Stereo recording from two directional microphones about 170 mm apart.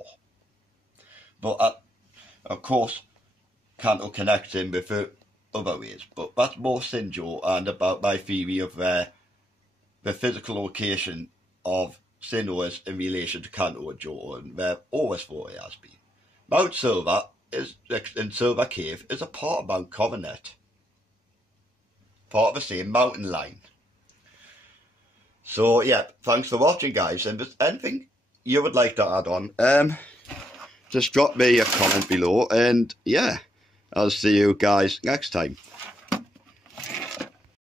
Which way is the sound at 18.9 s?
10° right (ahead or behind).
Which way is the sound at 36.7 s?
Centre (ahead or behind).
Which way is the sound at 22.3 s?
10° right (ahead or behind).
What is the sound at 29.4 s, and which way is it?
Speech, 5° left (ahead or behind).